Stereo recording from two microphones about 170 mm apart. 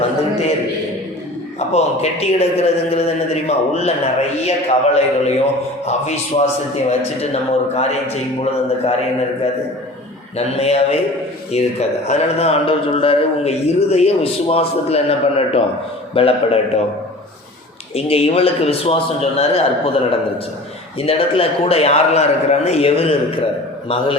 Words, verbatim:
வந்துக்கிட்டே இருக்கு. அப்போ கெட்டி கிடக்கிறதுங்கிறது என்ன தெரியுமா? உள்ள நிறைய கவலைகளையும் அவிஸ்வாசத்தையும் வச்சுட்டு நம்ம ஒரு காரியம் செய்யும் பொழுது அந்த காரியம் இருக்காது, நன்மையாகவே இருக்காது. அதனால தான் ஆண்டவர் சொல்கிறாரு, உங்கள் இருதய விசுவாசத்தில் என்ன பண்ணட்டும், பலப்படட்டும். இங்கே இவளுக்கு விசுவாசம் சொன்னார், அற்புதம் நடந்துருச்சு. இந்த இடத்துல கூட யாரெல்லாம் இருக்கிறான்னு எவர் இருக்கிறார், மகள்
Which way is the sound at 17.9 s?
35° left (ahead or behind).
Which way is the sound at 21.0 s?
35° left (ahead or behind).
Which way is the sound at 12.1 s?
35° left (ahead or behind).